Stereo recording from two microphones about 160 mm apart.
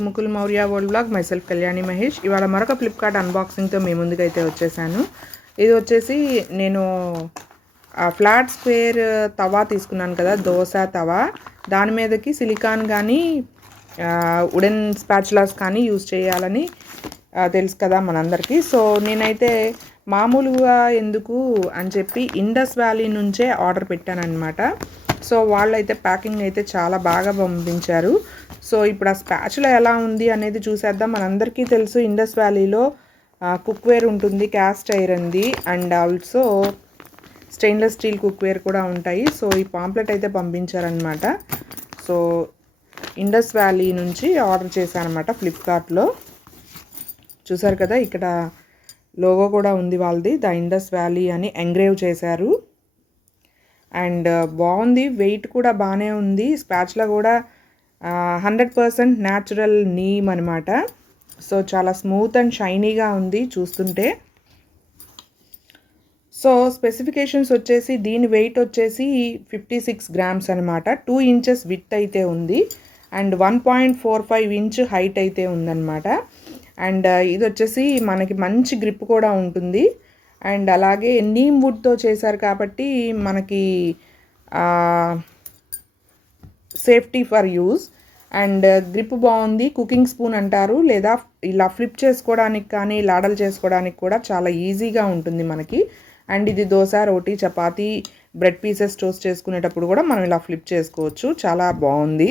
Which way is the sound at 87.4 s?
15° left (ahead or behind).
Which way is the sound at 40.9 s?
10° left (ahead or behind).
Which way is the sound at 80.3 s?
15° left (ahead or behind).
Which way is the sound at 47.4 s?
Centre (ahead or behind).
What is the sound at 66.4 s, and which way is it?
Speech, 5° left (ahead or behind).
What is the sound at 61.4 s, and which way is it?
Speech, centre (ahead or behind).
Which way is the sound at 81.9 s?
15° left (ahead or behind).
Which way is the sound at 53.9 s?
5° left (ahead or behind).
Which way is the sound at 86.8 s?
5° left (ahead or behind).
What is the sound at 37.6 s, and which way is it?
Speech, 5° left (ahead or behind).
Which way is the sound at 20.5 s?
10° left (ahead or behind).